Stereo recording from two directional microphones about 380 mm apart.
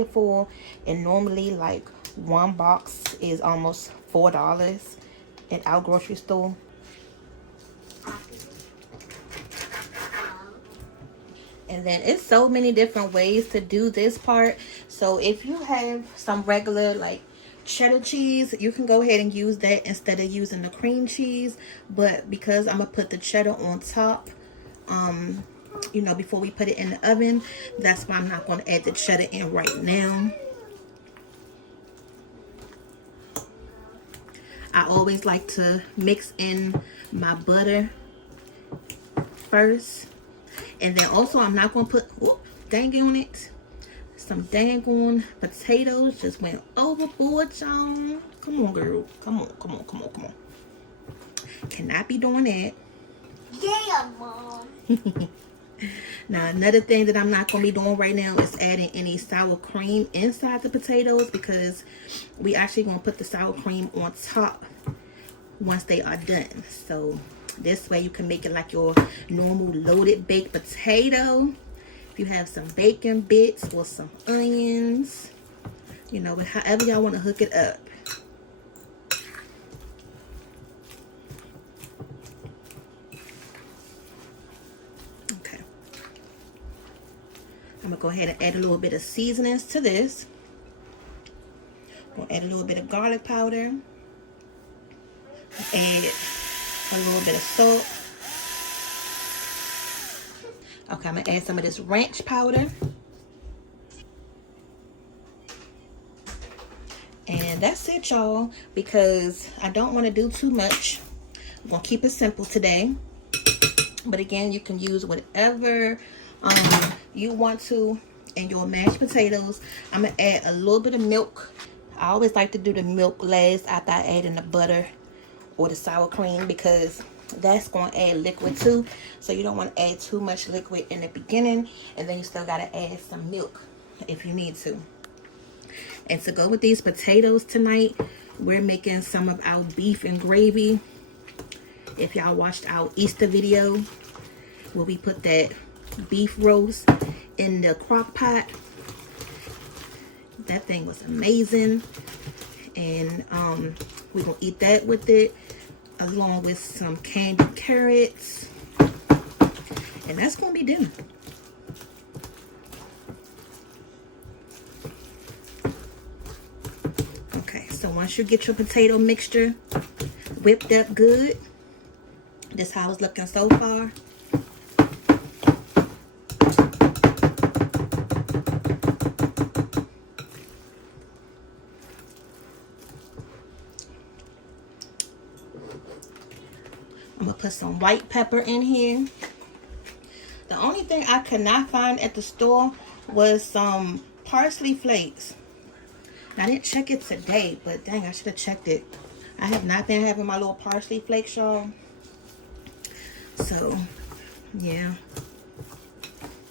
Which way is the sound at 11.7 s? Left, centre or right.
Right.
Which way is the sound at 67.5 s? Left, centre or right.
Left.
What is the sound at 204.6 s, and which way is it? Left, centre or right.
Speech, left.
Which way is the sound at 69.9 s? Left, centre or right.
Left.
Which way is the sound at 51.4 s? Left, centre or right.
Left.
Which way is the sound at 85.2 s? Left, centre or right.
Left.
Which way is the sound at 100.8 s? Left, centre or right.
Centre.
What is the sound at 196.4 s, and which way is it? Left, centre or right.
Speech, left.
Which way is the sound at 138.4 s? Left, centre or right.
Left.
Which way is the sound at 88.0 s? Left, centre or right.
Left.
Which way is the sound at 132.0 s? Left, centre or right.
Centre.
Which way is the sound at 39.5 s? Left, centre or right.
Left.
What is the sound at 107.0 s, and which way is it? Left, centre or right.
Speech, centre.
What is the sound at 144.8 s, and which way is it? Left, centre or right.
Speech, left.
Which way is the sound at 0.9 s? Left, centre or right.
Right.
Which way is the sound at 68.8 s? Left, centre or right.
Left.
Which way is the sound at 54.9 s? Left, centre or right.
Left.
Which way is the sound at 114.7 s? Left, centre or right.
Centre.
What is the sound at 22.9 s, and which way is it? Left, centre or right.
Speech, centre.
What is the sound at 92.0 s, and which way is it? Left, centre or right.
Speech, left.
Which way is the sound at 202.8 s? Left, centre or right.
Left.